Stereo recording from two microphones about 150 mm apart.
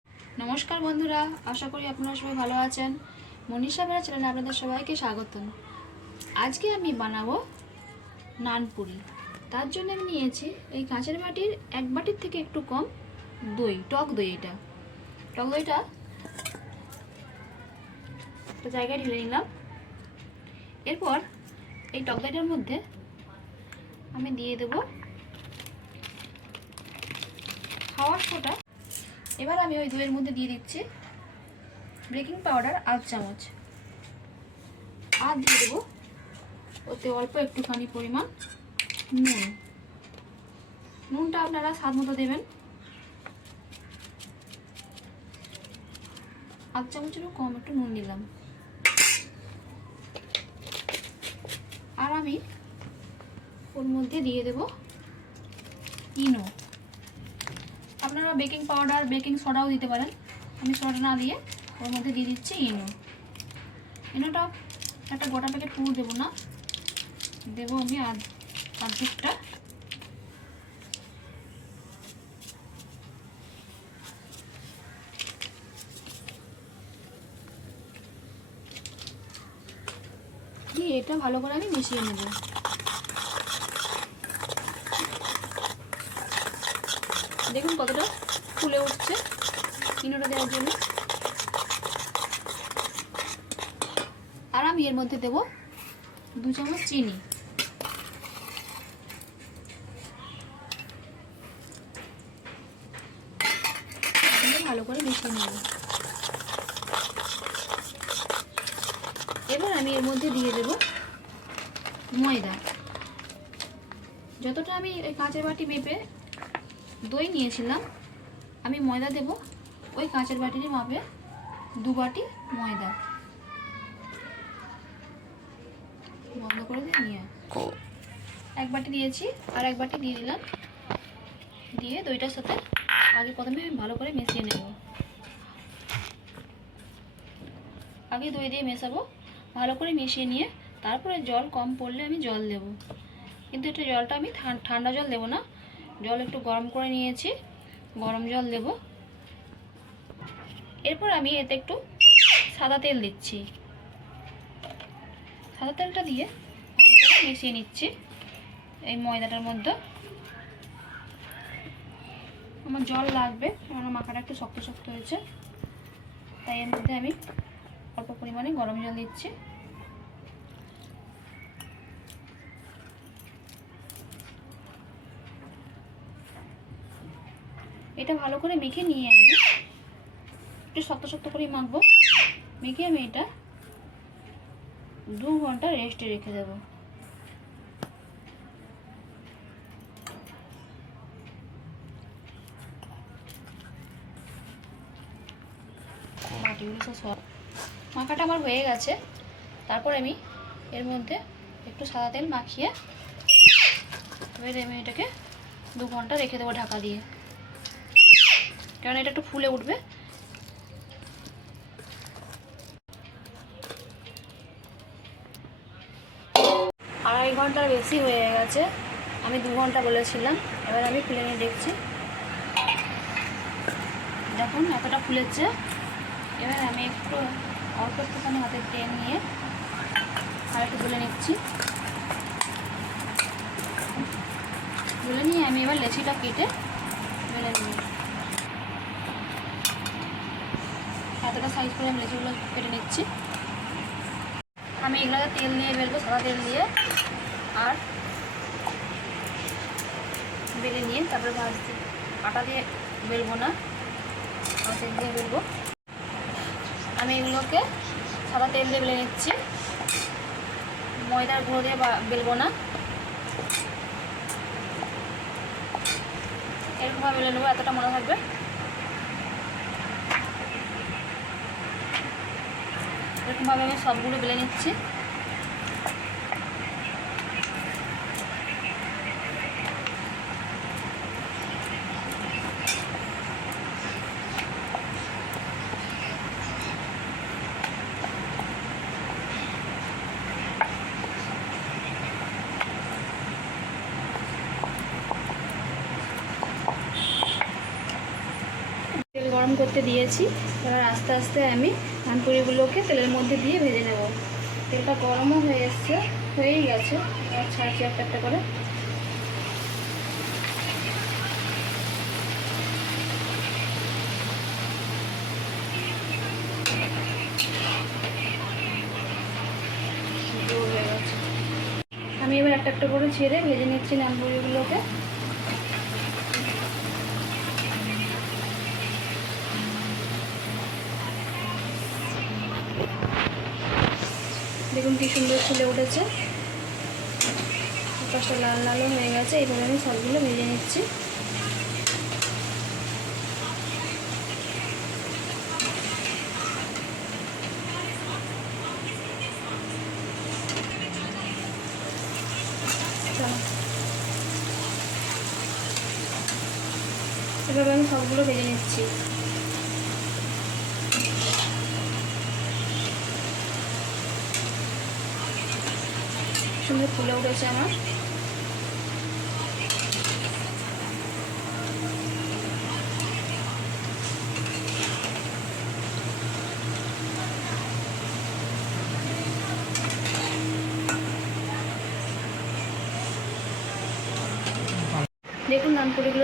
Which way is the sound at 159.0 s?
60° left (ahead or behind).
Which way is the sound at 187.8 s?
25° left (ahead or behind).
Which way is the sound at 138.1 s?
70° left (ahead or behind).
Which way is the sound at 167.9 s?
70° left (ahead or behind).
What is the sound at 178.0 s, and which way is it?
Speech, 55° left (ahead or behind).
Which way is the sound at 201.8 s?
55° left (ahead or behind).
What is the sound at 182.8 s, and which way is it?
A woman's voice, 55° left (ahead or behind).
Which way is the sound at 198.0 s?
50° left (ahead or behind).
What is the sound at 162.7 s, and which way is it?
Speech, 55° left (ahead or behind).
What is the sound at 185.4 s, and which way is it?
A woman's voice, 60° left (ahead or behind).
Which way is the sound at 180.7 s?
55° left (ahead or behind).